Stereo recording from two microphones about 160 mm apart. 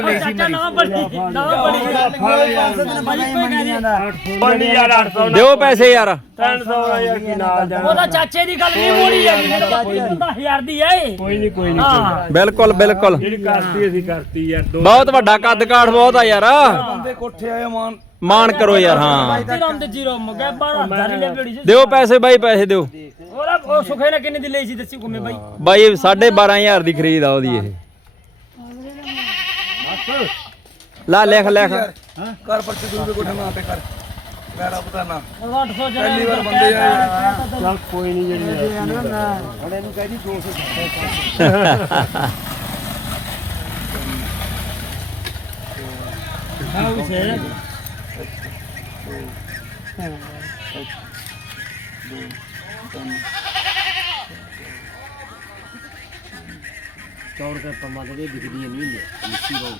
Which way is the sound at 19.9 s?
30° left (ahead or behind).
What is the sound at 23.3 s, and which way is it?
A man's voice, 15° left (ahead or behind).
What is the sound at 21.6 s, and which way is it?
A man's voice, 5° right (ahead or behind).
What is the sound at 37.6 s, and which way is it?
Speech, 25° right (ahead or behind).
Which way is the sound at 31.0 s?
15° right (ahead or behind).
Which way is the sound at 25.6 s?
5° right (ahead or behind).